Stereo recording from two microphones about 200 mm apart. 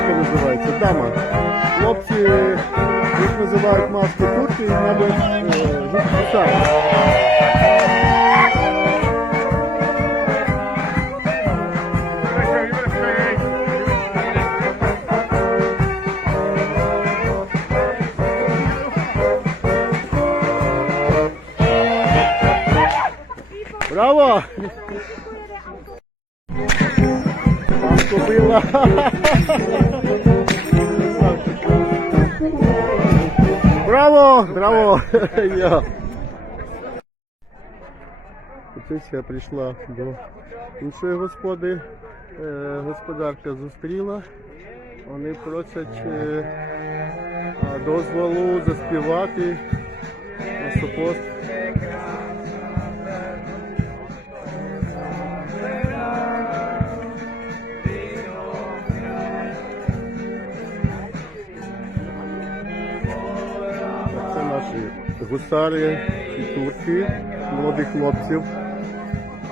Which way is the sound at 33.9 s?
15° right (ahead or behind).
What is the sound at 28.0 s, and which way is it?
Speech, 5° right (ahead or behind).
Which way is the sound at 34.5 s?
15° right (ahead or behind).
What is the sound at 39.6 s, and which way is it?
A man's voice, 15° right (ahead or behind).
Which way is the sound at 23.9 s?
10° right (ahead or behind).